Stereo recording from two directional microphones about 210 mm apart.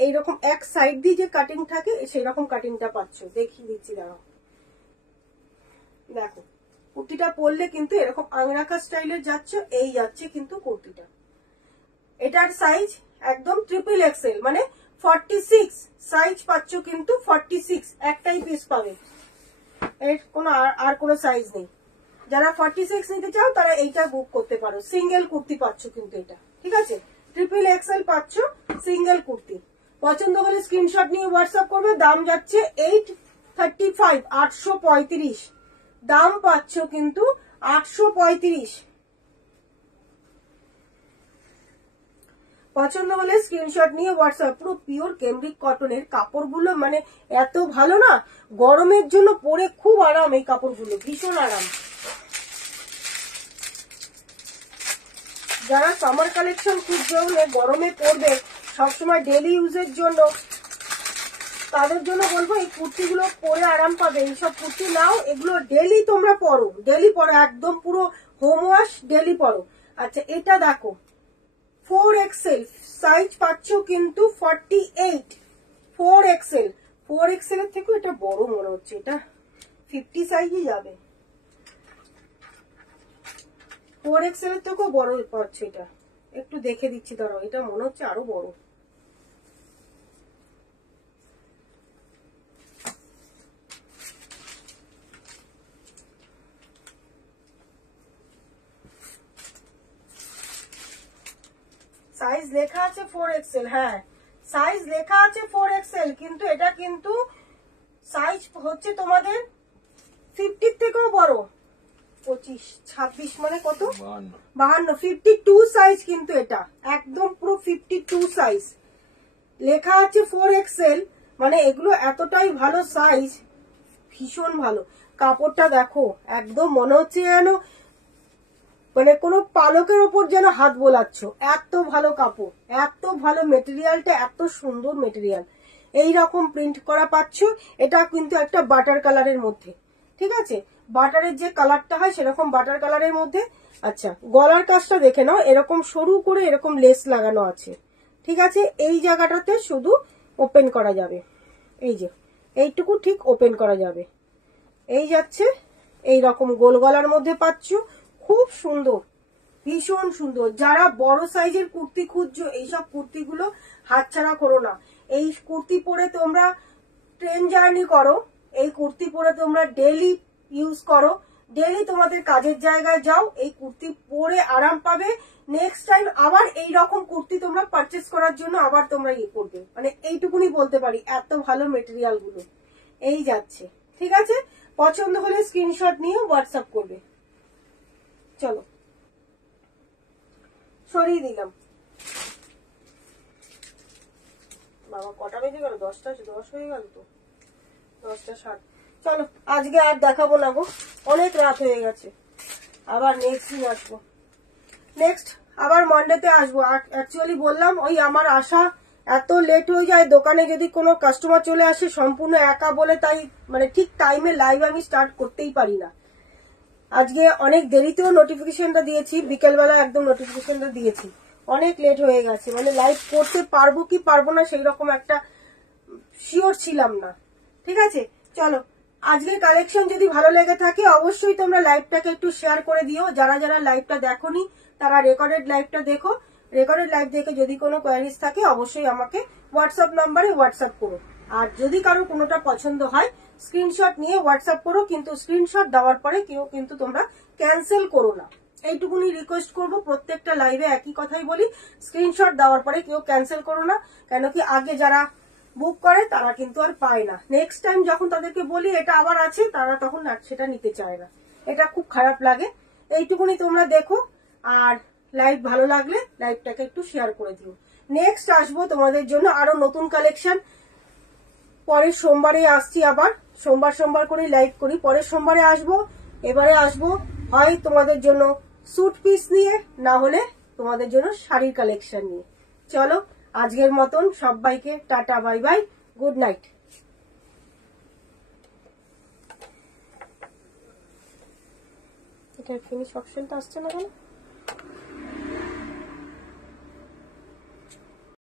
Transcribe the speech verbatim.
এইরকম এক সাইড দিয়ে যে কাটিং থাকে সেই রকম কাটিংটা পাচ্ছ। দেখিয়ে দিচ্ছি দাঁড়াও, দেখো কুর্তিটা পরলে কিন্তু এরকম আংরাকা স্টাইলের যাচ্ছে, এই যাচ্ছে কিন্তু কুর্তিটা। এটার সাইজ একদম ট্রিপল এক্সেল, মানে ফর্টি সিক্স সাইজ পাচ্ছ কিন্তু ফর্টি সিক্স, একটাই পিস পাবে, এর কোনো আর কোনো সাইজ নেই। যারা ফর্টি সিক্স নিতে চাও তারা এইটা বুক করতে পারো। সিঙ্গেল কুর্তি পাচ্ছ কিন্তু এটা, ঠিক আছে, ট্রিপল এক্সেল পাচ্ছ সিঙ্গেল কুর্তি। পছন্দ হলে স্ক্রিনশট নিয়ে হোয়াটসঅ্যাপ করবে। দাম যাচ্ছে এইট থার্টি ফাইভ, আটশো পঁয়ত্রিশ, দাম পাচ্ছ কিন্তু আটশো পঁয়ত্রিশ। পছন্দ হলে স্ক্রিনশট নিয়ে হোয়াটসঅ্যাপ। পুরো পিওর ক্যামব্রিক কটনের কাপড়গুলো মানে এত ভালো না, গরমের জন্য পরে খুব আরাম, এই কাপড়গুলো ভীষণ আরাম। যারা সামার কালেকশন খুঁজছে গরমে পরবে সবসময় ডেলি ইউজের জন্য, তাদের জন্য বলবো এই কুর্তিগুলো পরে আরাম পাবে। এইসব কুর্তি নাও, এগুলো ডেলি তোমরা পরো, ডেলি পরো, একদম পুরো হোম ওয়াশ ডেলি পরো। আচ্ছা এটা দেখো ফোর এক্সেল সাইজ পাচ্ছ কিন্তু forty eight, four Excel, four Excel এর থেকেও এটা বড় মনে হচ্ছে, এটা ফিফটি সাইজই যাবে, ফোর এক্সেল এর থেকেও বড় পাচ্ছে এটা। একটু দেখে দিচ্ছি দাঁড়াও, এটা মনে হচ্ছে আরো বড়। সাইজ লেখা আছে ফোর এক্সেল, হ্যাঁ সাইজ লেখা আছে ফোর এক্সেল, কিন্তু এটা কিন্তু সাইজ হচ্ছে তোমাদের ফিফটির থেকেও বড়। পঁচিশ ছাব্বিশ মানে কত, বাহান্ন, ফিফটি টু সাইজ কিন্তু এটা একদম পুরো ফিফটি টু সাইজ, লেখা আছে ফোর এক্সেল, মানে এগুলো এতটাই ভালো সাইজ, ভীষণ ভালো। কাপড়টা দেখো একদম মনে হচ্ছে যেন মানে কোনো পালকের ওপর যেন হাত বোলাচ্ছ, এত ভালো কাপড়, এত ভালো মেটেরিয়ালটা, এত সুন্দর মেটেরিয়াল। এইরকম প্রিন্ট করা পাচ্ছ, এটা কিন্তু একটা বাটার কালারের মধ্যে, ঠিক আছে, বাটারের যে কালারটা হয় সেরকম বাটার কালারের মধ্যে। আচ্ছা গলার কাজটা দেখে নাও, এরকম সরু করে এরকম লেস লাগানো আছে, ঠিক আছে, এই জায়গাটাতে শুধু ওপেন করা যাবে, এই যে এইটুকু ঠিক ওপেন করা যাবে, এই যাচ্ছে এই রকম গোল গলার মধ্যে পাচ্ছ, খুব সুন্দর, ভীষণ সুন্দর। যারা বড় সাইজের কুর্তি খুঁজছো এইসব কুর্তিগুলো হাতছাড়া করো না। এই কুর্তি পরে তোমরা ট্রেন জার্নি করো, এই কুর্তি পরে তোমরা ডেলি ইউজ করো, ডেলি তোমাদের কাজের জায়গায় যাও, এই কুর্তি পরে আরাম পাবে। নেক্সট টাইম আবার এই রকম কুর্তি তোমরা পারচেস করার জন্য আবার তোমরা ইয়ে করবে, মানে এইটুকুনি বলতে পারি, এত ভালো মেটেরিয়াল গুলো। এই যাচ্ছে, ঠিক আছে, পছন্দ হলে স্ক্রিনশট নিয়ে হোয়াটসঅ্যাপ করবে। চলো সরিয়ে দিলাম, বাবা কটা বেজে গেল, দশটা দশ হয়ে গেল তো, দশটা ষাট। চলো আজকে আর দেখাবো না গো, অনেক রাত হয়ে গেছে, আবার নেক্সট দিন আসবো, নেক্সট আবার মন্ডেতে আসবো। অ্যাকচুয়ালি বললাম ওই আমার আসা এত লেট হয়ে যায়, দোকানে যদি কোনো কাস্টমার চলে আসে সম্পূর্ণ একা বলে, তাই মানে ঠিক টাইমে লাইভ আমি স্টার্ট করতেই পারি না। আজকে অনেক দেরিতেও নোটিফিকেশনটা দিয়েছি, বিকেলবেলা একদম নোটিফিকেশনটা দিয়েছি, অনেক লেট হয়ে গেছে, মানে লাইভ করতে পারবো কি পারবো না সেই রকম একটা শিওর ছিলাম না, ঠিক আছে। চলো আজকের কালেকশন যদি ভালো লেগে থাকে অবশ্যই তোমরা লাইভটাকে একটু শেয়ার করে দিও। যারা যারা লাইভটা দেখোনি তারা রেকর্ডেড লাইভটা দেখো, রেকর্ডেড লাইভ দেখে যদি কোনো কোয়ারিজ থাকে অবশ্যই আমাকে হোয়াটসঅ্যাপ নাম্বারে হোয়াটসঅ্যাপ করো। আর যদি কারো কোনোটা পছন্দ হয় স্ক্রিনশট নিয়ে হোয়াটসঅ্যাপ করো, কিন্তু স্ক্রিনশট দেওয়ার পরে কেউ কিন্তু তোমরা ক্যান্সেল করো না, এইটুকুনি রিকোয়েস্ট করবো। প্রত্যেকটা লাইভে একই কথাই বলি, স্ক্রিনশট দেওয়ার পরে কেউ ক্যান্সেল করো না, কেন কি আগে যারা বুক করে তারা কিন্তু আর পায় না। নেক্সট টাইম যখন তাদেরকে বলি এটা আবার আছে, তারা তখন সেটা নিতে চায় না, এটা খুব খারাপ লাগে। এইটুকুনি তোমরা দেখো, আর লাইভ ভালো লাগলে লাইভটাকে একটু শেয়ার করে দিও। নেক্সট আসবো তোমাদের জন্য আরো নতুন কালেকশন, পরের সোমবারে আসছি, আবার সোমবার সোমবার করে লাইভ করি, পরের সোমবারে আসবো। এবারে আসবো হয় তোমাদের জন্য স্যুট পিস নিয়ে, না হলে তোমাদের জন্য শাড়ির কালেকশন নিয়ে। চলো আজকের মতন সবাইকে tata, bye bye, good night. এটা ফিনিশ অপশনটা আসছে না কেন?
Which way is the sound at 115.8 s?
15° right (ahead or behind).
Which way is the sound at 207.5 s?
15° right (ahead or behind).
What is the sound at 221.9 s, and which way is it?
Speech, 20° right (ahead or behind).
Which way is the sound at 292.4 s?
15° right (ahead or behind).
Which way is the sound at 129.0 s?
20° right (ahead or behind).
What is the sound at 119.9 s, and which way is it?
A woman's voice, 15° right (ahead or behind).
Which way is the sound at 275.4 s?
20° right (ahead or behind).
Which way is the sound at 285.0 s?
15° right (ahead or behind).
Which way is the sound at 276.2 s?
20° right (ahead or behind).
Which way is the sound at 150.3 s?
25° right (ahead or behind).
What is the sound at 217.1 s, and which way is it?
Speech, 20° right (ahead or behind).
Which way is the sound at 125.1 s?
15° right (ahead or behind).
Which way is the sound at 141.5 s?
15° right (ahead or behind).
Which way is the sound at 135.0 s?
20° right (ahead or behind).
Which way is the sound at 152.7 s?
20° right (ahead or behind).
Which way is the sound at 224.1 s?
20° right (ahead or behind).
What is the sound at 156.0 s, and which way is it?
Speech, 20° right (ahead or behind).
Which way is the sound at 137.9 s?
15° right (ahead or behind).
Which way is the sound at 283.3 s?
15° right (ahead or behind).